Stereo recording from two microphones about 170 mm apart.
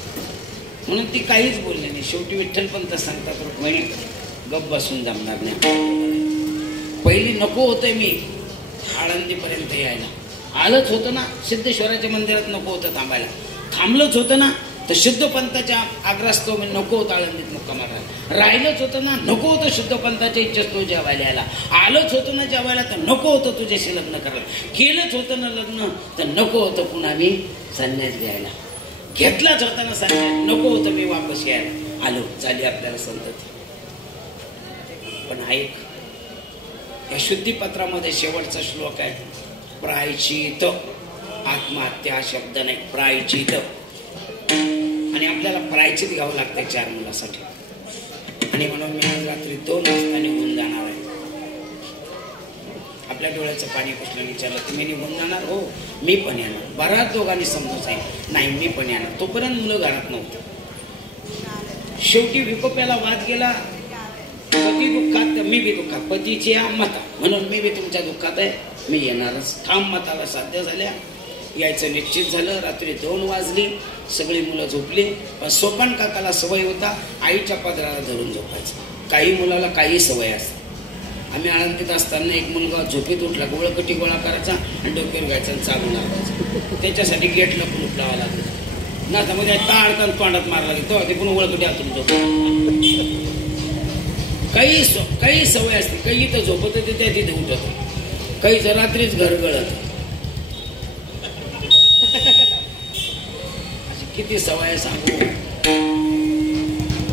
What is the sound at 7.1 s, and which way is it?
A woman's voice, 30° left (ahead or behind).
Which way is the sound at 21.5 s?
30° left (ahead or behind).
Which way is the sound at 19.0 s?
30° left (ahead or behind).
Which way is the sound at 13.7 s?
30° left (ahead or behind).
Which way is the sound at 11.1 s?
30° left (ahead or behind).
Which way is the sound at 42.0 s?
30° left (ahead or behind).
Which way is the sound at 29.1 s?
30° left (ahead or behind).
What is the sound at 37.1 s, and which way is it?
A woman's voice, 30° left (ahead or behind).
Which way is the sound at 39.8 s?
30° left (ahead or behind).